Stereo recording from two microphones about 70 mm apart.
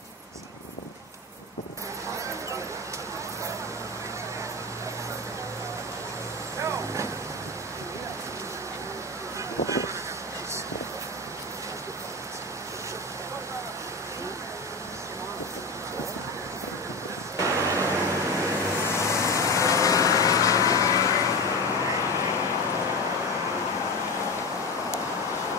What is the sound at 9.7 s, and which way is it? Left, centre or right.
Vehicle, right.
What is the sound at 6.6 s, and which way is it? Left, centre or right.
Vehicle, right.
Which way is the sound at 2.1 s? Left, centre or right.
Right.